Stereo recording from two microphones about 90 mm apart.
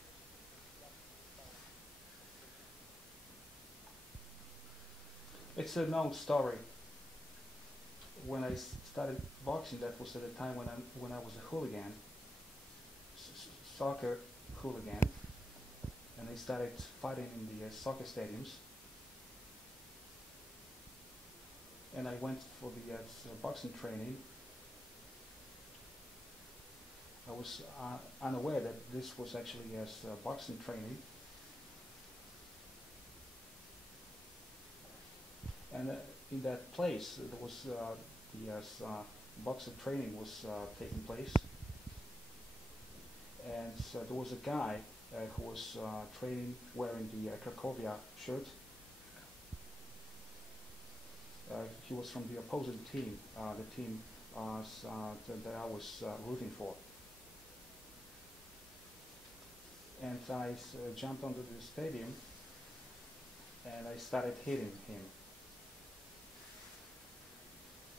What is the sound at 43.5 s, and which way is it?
Speech, 10° left (ahead or behind).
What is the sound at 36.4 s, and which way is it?
Speech, 5° left (ahead or behind).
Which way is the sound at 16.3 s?
5° left (ahead or behind).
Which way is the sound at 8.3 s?
5° left (ahead or behind).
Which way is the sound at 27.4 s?
5° left (ahead or behind).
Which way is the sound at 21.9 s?
5° left (ahead or behind).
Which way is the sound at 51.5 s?
5° left (ahead or behind).